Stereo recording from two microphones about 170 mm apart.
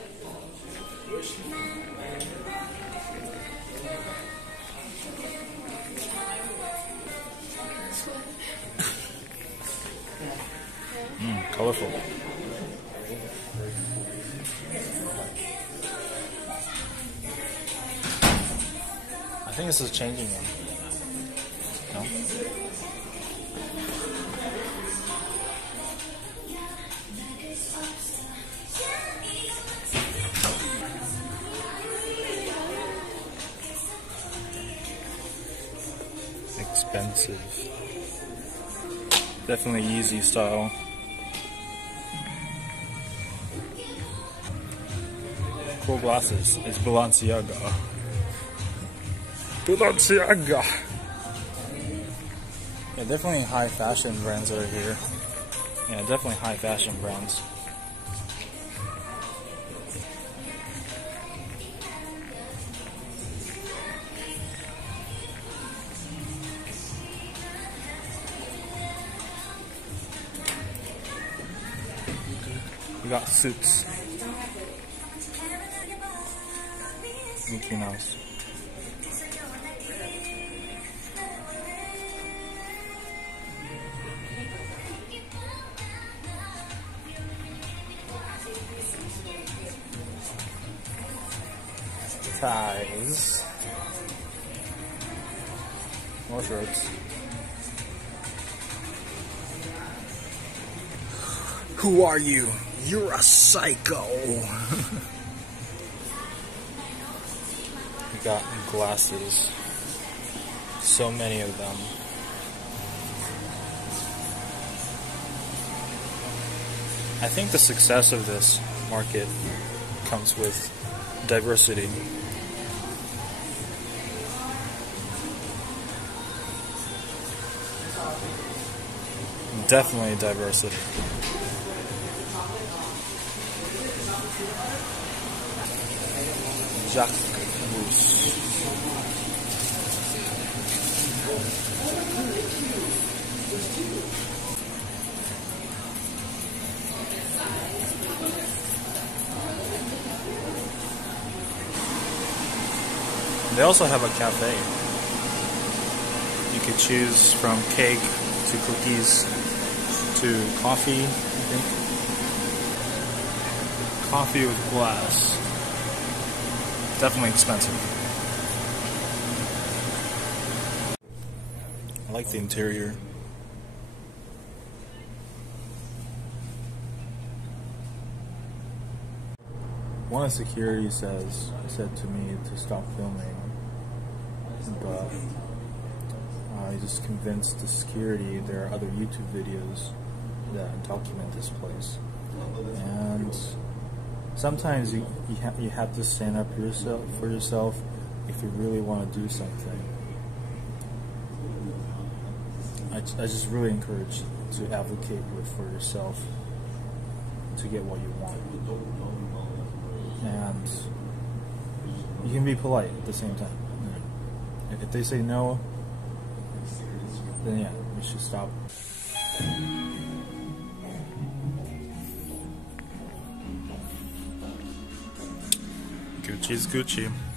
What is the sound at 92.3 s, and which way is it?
Speech, 10° right (ahead or behind).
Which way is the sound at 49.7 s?
15° right (ahead or behind).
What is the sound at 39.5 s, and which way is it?
Speech, 5° right (ahead or behind).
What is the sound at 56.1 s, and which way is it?
Speech, 5° right (ahead or behind).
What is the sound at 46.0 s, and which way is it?
Speech, 10° right (ahead or behind).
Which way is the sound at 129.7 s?
15° right (ahead or behind).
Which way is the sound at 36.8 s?
10° right (ahead or behind).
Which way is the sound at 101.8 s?
20° right (ahead or behind).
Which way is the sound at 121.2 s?
10° right (ahead or behind).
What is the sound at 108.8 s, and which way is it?
Speech, 10° right (ahead or behind).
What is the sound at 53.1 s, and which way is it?
Speech, 25° right (ahead or behind).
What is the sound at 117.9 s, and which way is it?
Speech, 10° right (ahead or behind).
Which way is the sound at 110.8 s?
Centre (ahead or behind).